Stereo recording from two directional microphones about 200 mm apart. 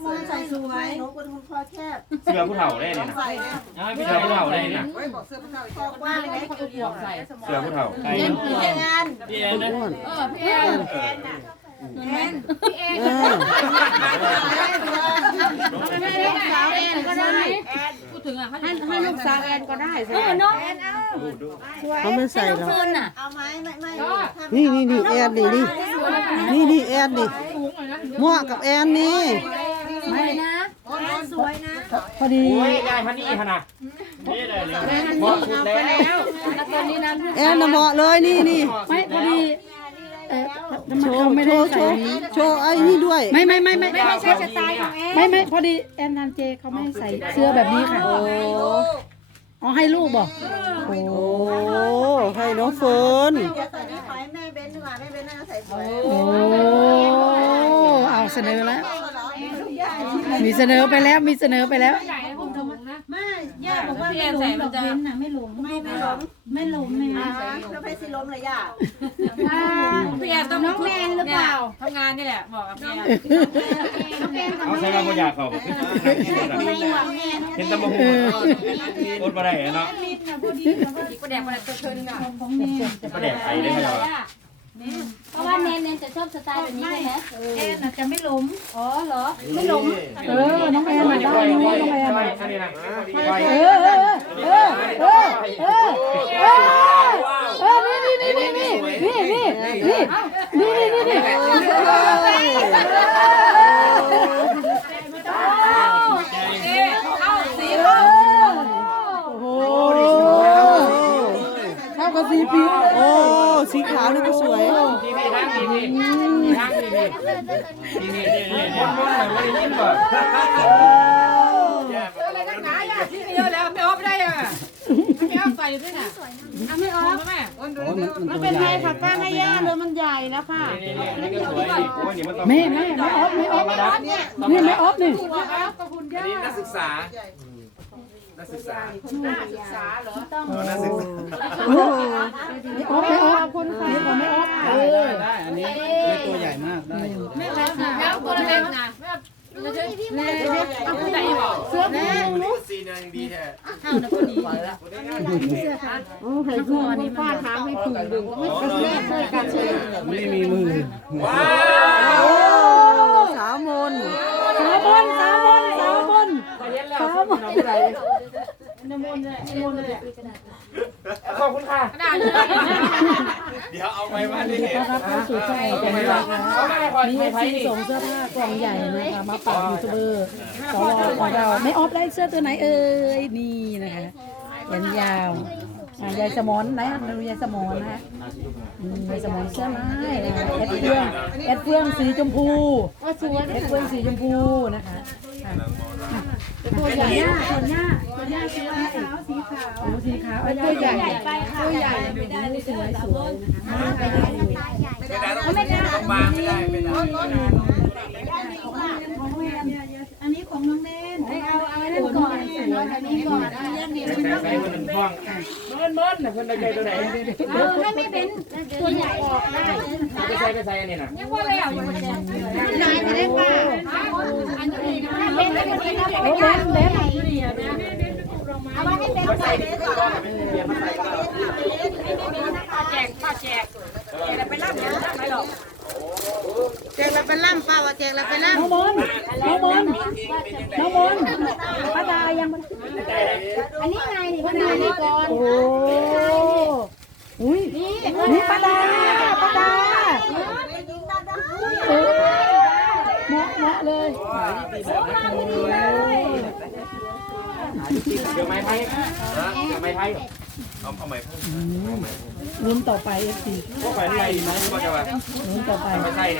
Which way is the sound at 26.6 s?
15° left (ahead or behind).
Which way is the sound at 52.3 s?
15° left (ahead or behind).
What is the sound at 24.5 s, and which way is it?
A woman's voice, 20° left (ahead or behind).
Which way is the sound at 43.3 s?
55° left (ahead or behind).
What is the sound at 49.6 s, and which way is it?
A woman's voice, 60° left (ahead or behind).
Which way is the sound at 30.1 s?
60° left (ahead or behind).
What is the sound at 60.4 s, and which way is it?
A woman's voice, 55° left (ahead or behind).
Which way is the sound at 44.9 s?
30° left (ahead or behind).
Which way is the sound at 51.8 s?
15° left (ahead or behind).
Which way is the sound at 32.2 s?
50° left (ahead or behind).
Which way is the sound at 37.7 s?
25° left (ahead or behind).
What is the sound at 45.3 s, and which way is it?
A woman's voice, 45° left (ahead or behind).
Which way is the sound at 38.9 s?
60° left (ahead or behind).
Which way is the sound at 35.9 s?
55° right (ahead or behind).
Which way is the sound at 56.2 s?
50° left (ahead or behind).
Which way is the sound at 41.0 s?
20° left (ahead or behind).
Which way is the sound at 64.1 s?
15° left (ahead or behind).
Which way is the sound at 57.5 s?
60° left (ahead or behind).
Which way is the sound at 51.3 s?
15° left (ahead or behind).